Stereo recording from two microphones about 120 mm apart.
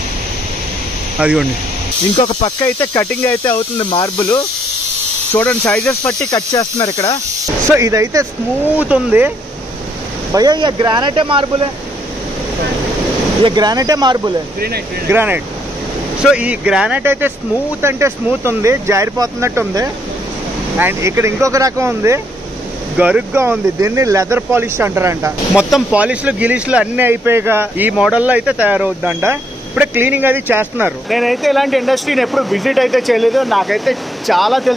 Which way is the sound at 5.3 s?
15° left (ahead or behind).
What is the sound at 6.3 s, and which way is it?
Speech, 30° left (ahead or behind).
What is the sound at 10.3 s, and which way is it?
Speech, 35° right (ahead or behind).